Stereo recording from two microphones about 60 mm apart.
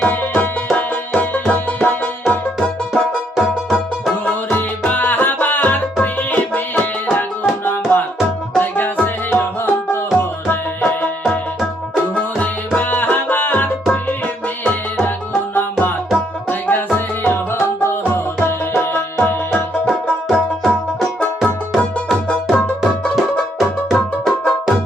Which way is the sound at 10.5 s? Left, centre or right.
Left.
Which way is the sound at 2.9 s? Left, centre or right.
Centre.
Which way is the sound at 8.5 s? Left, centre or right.
Left.